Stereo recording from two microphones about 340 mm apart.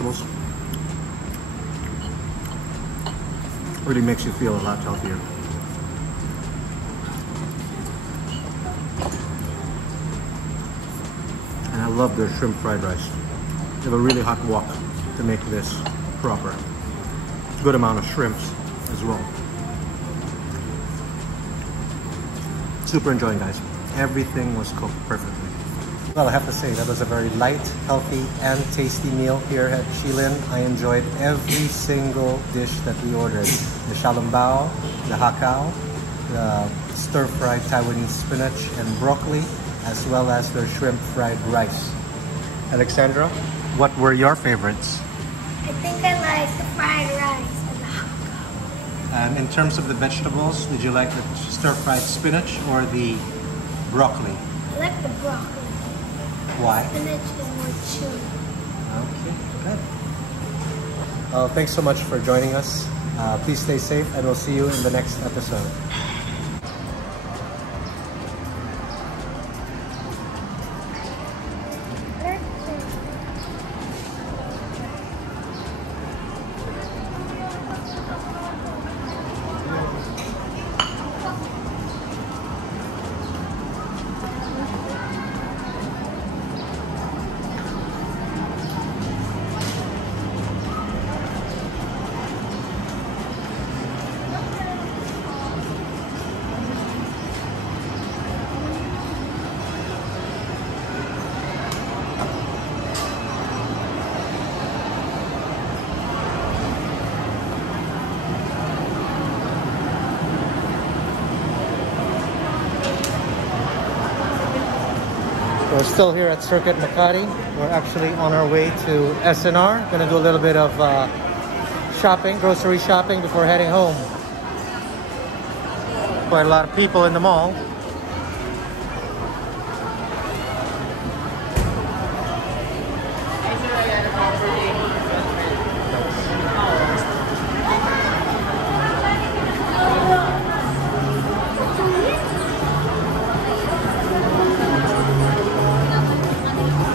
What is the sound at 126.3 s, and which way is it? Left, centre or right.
Speech, centre.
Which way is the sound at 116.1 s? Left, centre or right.
Centre.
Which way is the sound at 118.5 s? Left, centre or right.
Centre.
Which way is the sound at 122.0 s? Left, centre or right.
Centre.